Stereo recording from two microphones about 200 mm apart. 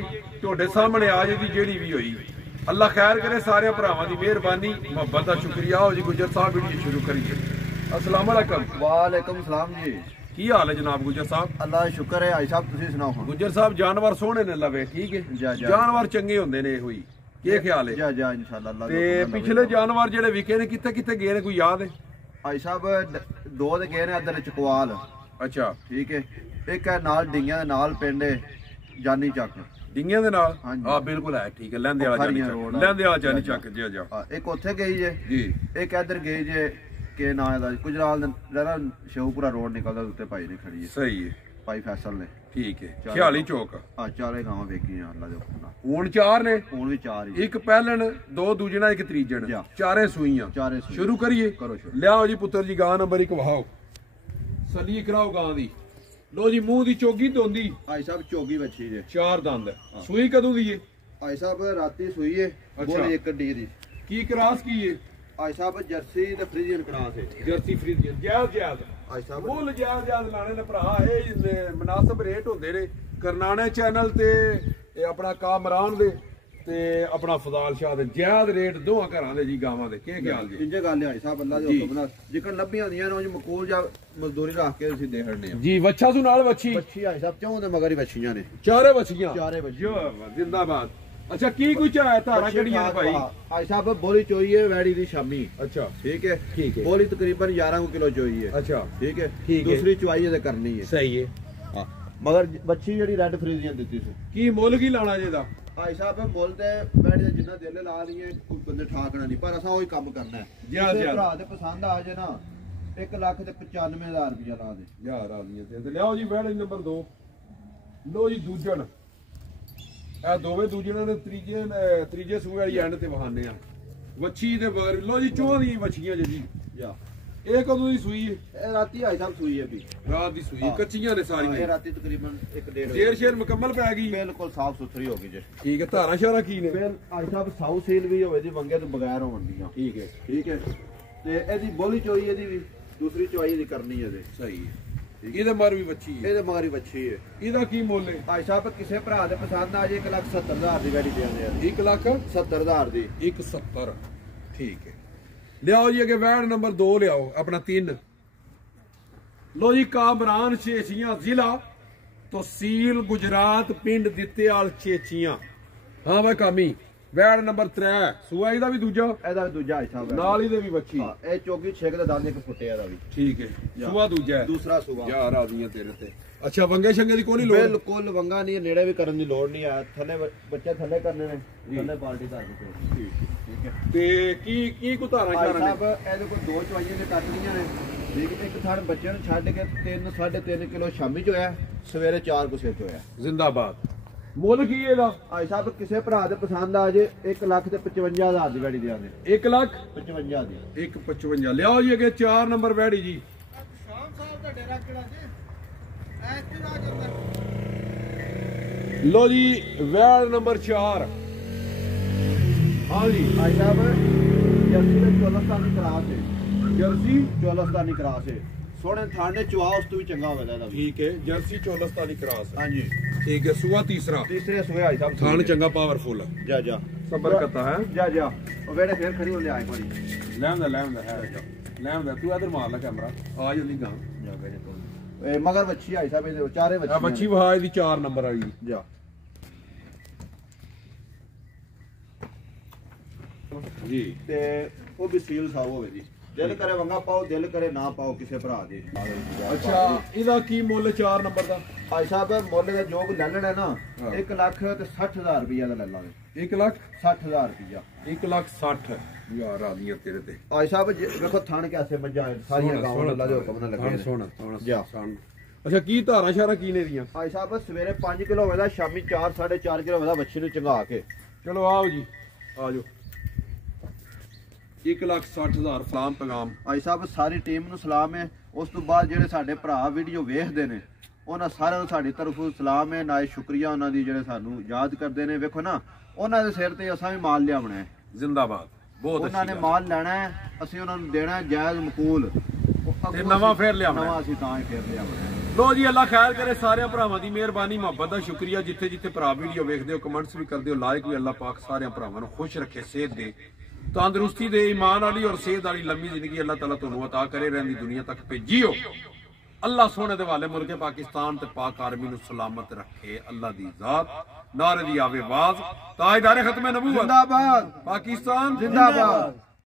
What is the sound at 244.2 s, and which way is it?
A man's voice, 40° left (ahead or behind).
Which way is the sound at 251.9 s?
35° left (ahead or behind).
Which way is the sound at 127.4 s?
30° right (ahead or behind).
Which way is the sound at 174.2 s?
60° right (ahead or behind).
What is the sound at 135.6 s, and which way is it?
A man's voice, 25° left (ahead or behind).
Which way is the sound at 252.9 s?
55° left (ahead or behind).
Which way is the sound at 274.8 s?
55° left (ahead or behind).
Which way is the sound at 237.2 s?
10° left (ahead or behind).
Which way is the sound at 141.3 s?
35° left (ahead or behind).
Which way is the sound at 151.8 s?
45° left (ahead or behind).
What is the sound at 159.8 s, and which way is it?
A man's voice, 60° left (ahead or behind).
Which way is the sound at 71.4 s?
45° right (ahead or behind).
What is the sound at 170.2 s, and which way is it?
A man's voice, 10° left (ahead or behind).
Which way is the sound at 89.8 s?
5° left (ahead or behind).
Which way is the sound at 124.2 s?
65° right (ahead or behind).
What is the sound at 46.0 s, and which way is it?
Speech, 10° right (ahead or behind).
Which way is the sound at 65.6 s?
35° right (ahead or behind).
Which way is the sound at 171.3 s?
20° right (ahead or behind).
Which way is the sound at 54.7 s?
60° right (ahead or behind).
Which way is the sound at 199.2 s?
20° left (ahead or behind).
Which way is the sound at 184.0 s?
35° left (ahead or behind).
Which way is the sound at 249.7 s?
20° left (ahead or behind).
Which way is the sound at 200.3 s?
60° left (ahead or behind).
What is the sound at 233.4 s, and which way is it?
Speech, 50° left (ahead or behind).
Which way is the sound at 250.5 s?
45° left (ahead or behind).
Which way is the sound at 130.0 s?
50° right (ahead or behind).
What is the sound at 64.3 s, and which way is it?
A man's voice, 65° right (ahead or behind).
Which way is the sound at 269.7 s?
25° left (ahead or behind).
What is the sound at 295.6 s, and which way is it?
A man's voice, 5° left (ahead or behind).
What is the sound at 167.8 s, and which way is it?
Speech, 35° left (ahead or behind).